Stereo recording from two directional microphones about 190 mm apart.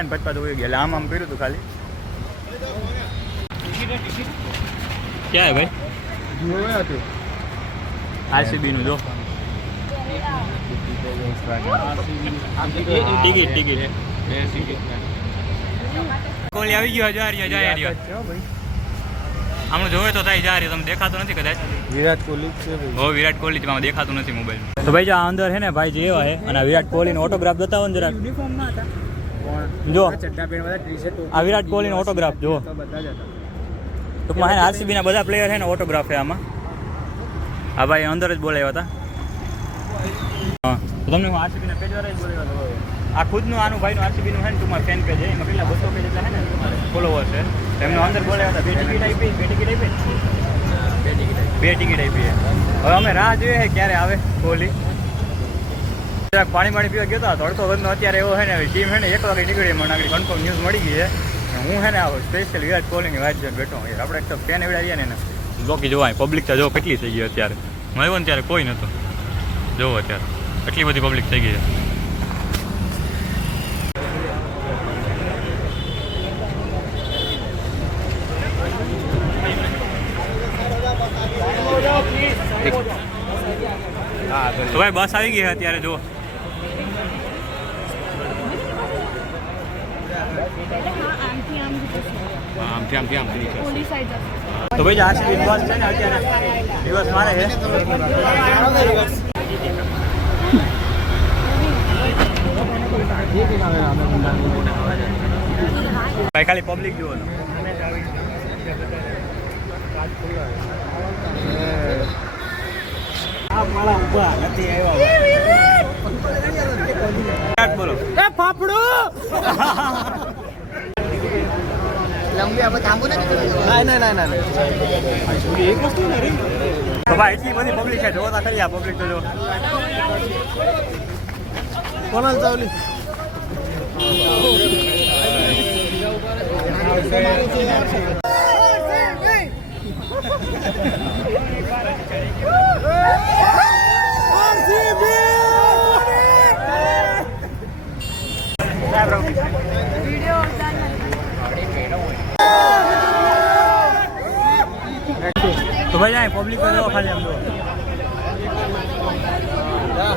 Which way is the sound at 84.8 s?
Centre (ahead or behind).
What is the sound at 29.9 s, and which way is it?
Speech, 15° left (ahead or behind).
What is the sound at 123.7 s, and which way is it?
Speech, 25° right (ahead or behind).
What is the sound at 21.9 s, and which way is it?
Speech, 20° right (ahead or behind).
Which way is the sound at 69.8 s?
Centre (ahead or behind).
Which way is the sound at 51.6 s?
10° left (ahead or behind).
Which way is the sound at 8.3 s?
20° left (ahead or behind).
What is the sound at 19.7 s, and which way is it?
Speech, centre (ahead or behind).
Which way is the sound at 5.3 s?
45° left (ahead or behind).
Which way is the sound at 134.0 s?
50° left (ahead or behind).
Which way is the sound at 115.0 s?
50° left (ahead or behind).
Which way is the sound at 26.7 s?
15° left (ahead or behind).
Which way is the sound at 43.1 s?
5° left (ahead or behind).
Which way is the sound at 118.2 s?
20° right (ahead or behind).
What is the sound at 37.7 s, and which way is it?
Speech, 5° left (ahead or behind).